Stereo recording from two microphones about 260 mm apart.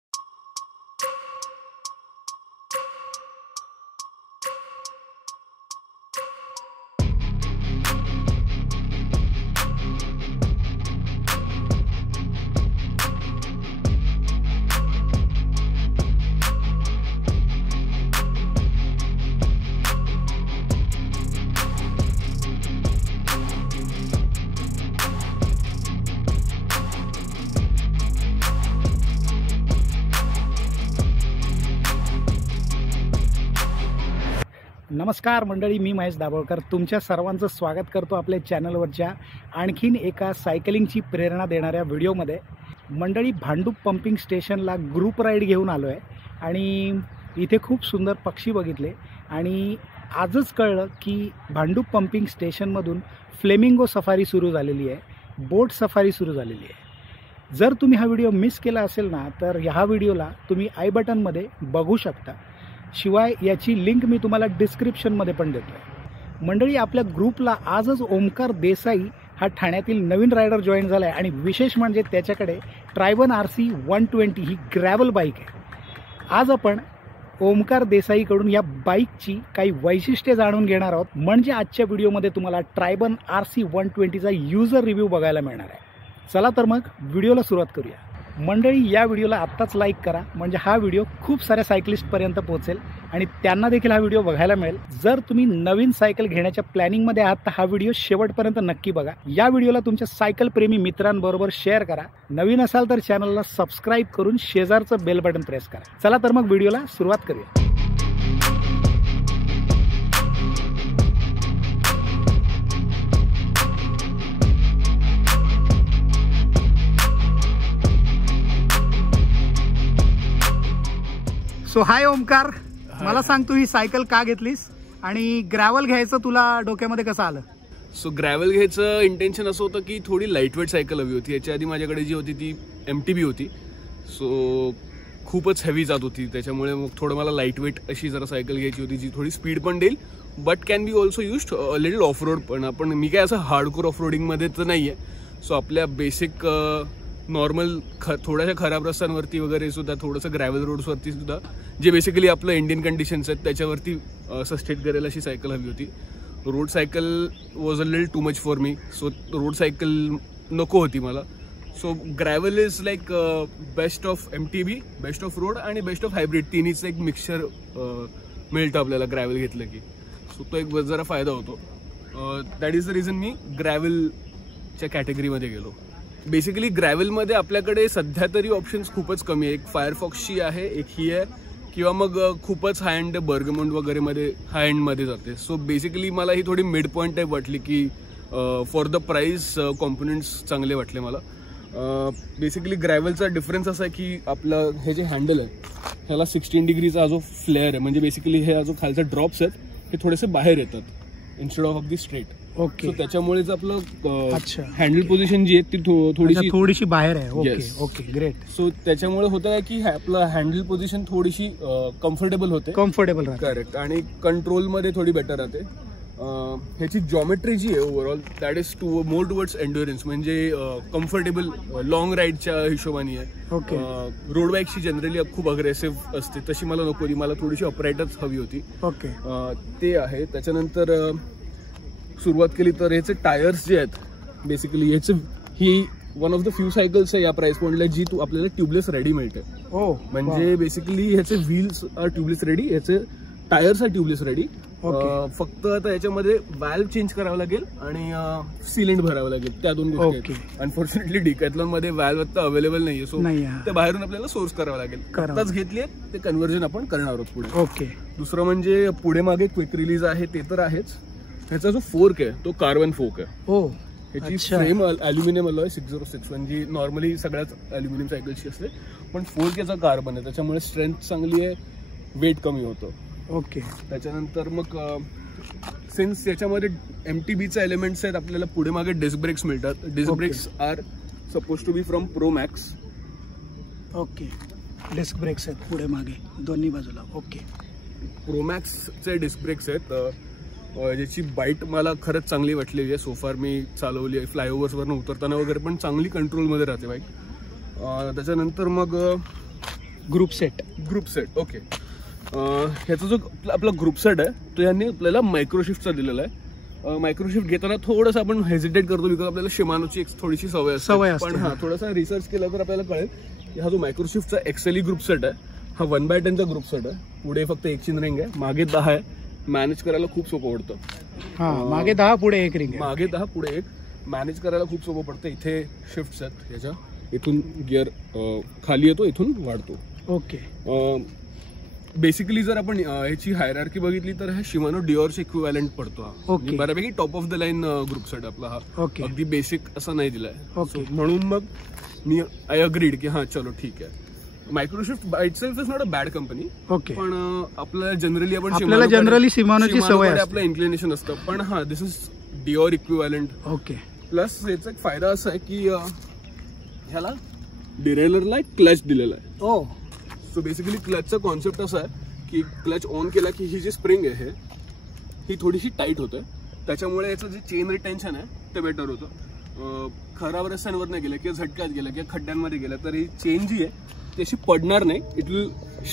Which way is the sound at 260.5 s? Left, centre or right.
Centre.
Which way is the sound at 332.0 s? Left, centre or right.
Centre.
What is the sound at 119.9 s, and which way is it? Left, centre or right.
Music, centre.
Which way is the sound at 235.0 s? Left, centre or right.
Centre.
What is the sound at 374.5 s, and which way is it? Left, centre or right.
Speech, right.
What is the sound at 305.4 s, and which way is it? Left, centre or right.
Speech, centre.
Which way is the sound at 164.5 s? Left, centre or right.
Centre.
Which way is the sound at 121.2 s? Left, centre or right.
Centre.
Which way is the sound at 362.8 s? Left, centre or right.
Centre.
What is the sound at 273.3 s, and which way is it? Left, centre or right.
Speech, centre.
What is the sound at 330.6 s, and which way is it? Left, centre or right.
Speech, right.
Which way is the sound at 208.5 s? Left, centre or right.
Right.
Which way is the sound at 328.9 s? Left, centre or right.
Right.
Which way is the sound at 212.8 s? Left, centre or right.
Centre.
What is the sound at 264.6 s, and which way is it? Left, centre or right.
A man's voice, centre.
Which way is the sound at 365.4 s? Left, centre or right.
Centre.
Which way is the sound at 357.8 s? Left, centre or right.
Right.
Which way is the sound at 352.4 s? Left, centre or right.
Centre.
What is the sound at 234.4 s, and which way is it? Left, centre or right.
Speech, centre.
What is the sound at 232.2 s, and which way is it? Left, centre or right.
Speech, centre.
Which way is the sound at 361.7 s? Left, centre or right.
Centre.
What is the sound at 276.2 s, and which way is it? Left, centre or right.
Speech, centre.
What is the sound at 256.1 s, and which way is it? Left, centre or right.
Speech, centre.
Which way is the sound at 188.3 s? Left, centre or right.
Centre.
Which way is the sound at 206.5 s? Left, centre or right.
Centre.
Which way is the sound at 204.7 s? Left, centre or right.
Right.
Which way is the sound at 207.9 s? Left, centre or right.
Centre.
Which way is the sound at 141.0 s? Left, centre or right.
Centre.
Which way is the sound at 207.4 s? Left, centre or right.
Right.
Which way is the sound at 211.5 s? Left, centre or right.
Centre.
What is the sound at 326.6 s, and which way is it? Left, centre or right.
Speech, centre.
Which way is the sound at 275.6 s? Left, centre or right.
Centre.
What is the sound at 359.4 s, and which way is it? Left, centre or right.
Speech, centre.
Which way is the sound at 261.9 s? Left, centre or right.
Centre.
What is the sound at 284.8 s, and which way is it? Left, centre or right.
Speech, centre.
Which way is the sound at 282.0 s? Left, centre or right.
Centre.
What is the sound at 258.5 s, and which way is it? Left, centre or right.
A man's voice, centre.